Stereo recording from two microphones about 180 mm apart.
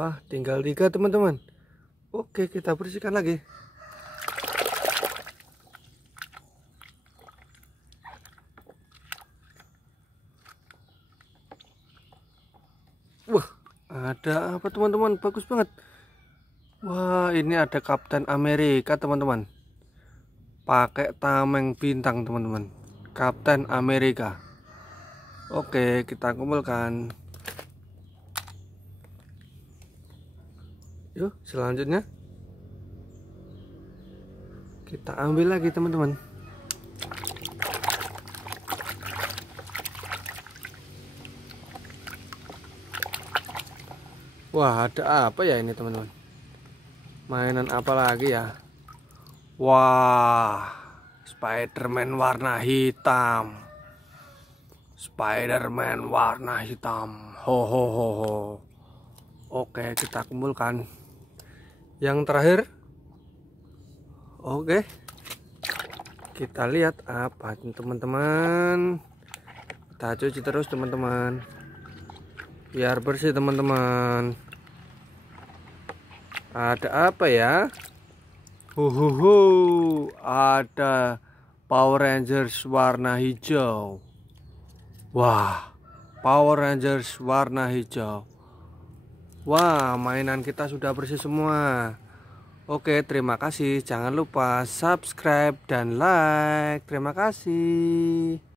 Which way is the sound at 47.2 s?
25° right (ahead or behind).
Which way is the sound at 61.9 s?
5° right (ahead or behind).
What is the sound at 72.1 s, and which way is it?
Speech, 10° right (ahead or behind).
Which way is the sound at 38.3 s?
10° right (ahead or behind).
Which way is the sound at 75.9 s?
10° right (ahead or behind).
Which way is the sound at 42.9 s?
5° right (ahead or behind).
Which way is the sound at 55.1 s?
Centre (ahead or behind).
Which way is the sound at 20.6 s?
5° left (ahead or behind).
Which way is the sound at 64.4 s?
Centre (ahead or behind).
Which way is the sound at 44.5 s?
25° right (ahead or behind).